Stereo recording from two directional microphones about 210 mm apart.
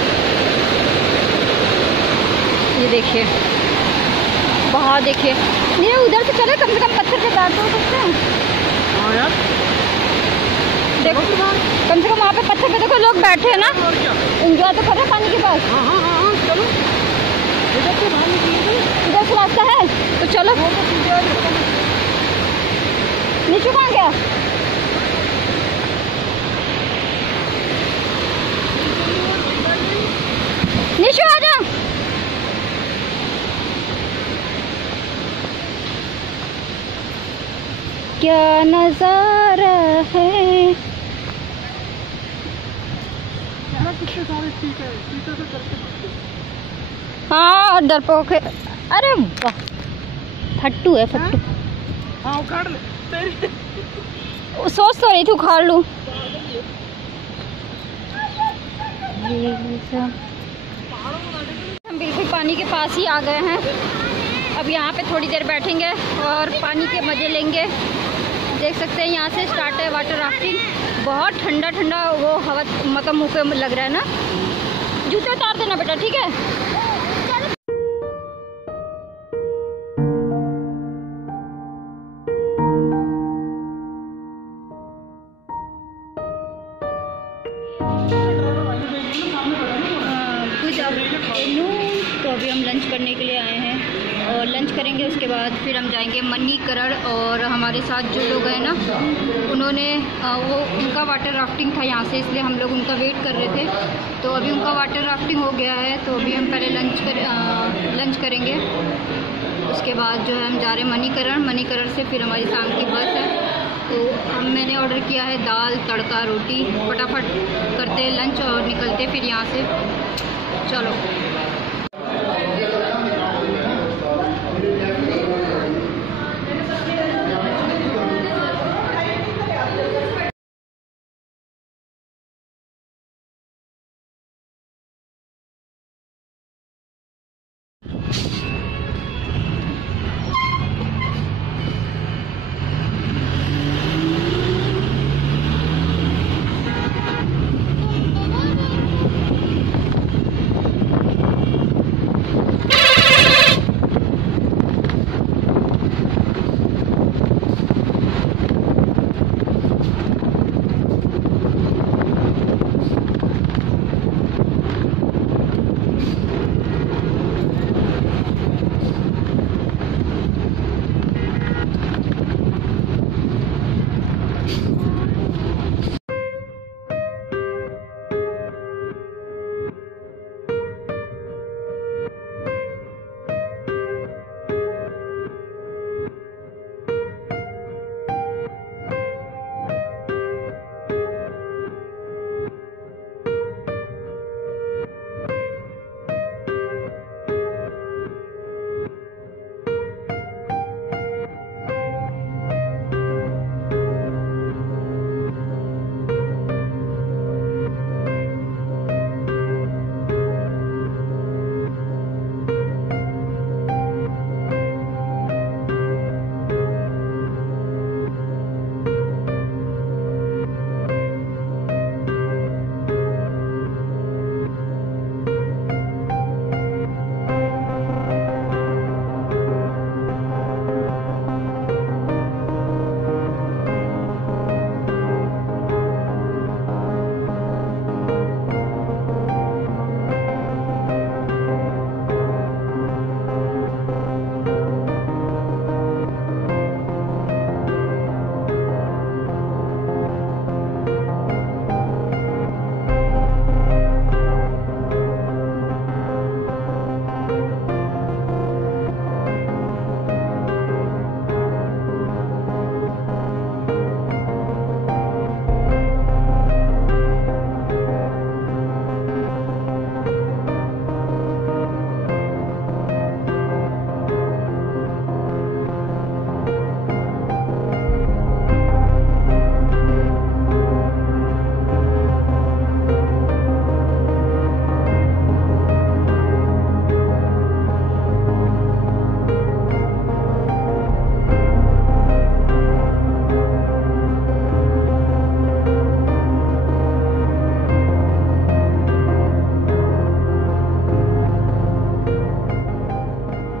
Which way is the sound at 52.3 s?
5° left (ahead or behind).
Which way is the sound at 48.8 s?
10° left (ahead or behind).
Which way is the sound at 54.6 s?
10° right (ahead or behind).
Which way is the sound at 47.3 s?
10° right (ahead or behind).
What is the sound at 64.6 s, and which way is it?
Speech, centre (ahead or behind).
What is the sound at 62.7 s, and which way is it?
Speech, centre (ahead or behind).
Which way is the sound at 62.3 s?
10° right (ahead or behind).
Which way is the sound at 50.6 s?
5° left (ahead or behind).